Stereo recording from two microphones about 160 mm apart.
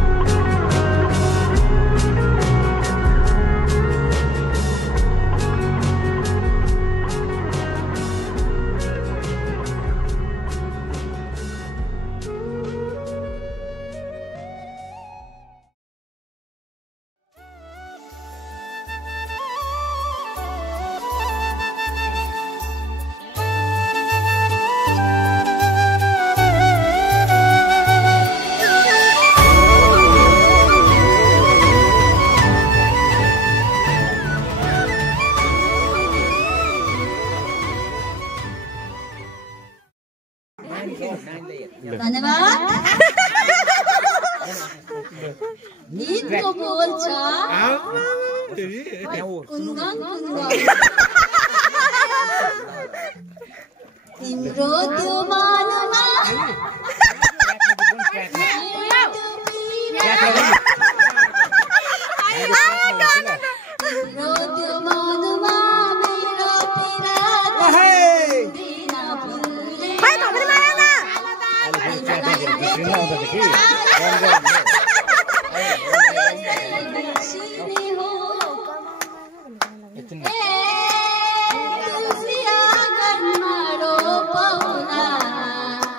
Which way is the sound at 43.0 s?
10° left (ahead or behind).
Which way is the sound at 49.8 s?
20° left (ahead or behind).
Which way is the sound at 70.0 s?
15° left (ahead or behind).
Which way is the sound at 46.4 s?
15° left (ahead or behind).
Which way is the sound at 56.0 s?
20° left (ahead or behind).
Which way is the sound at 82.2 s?
15° left (ahead or behind).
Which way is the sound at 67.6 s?
55° right (ahead or behind).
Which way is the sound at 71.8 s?
85° left.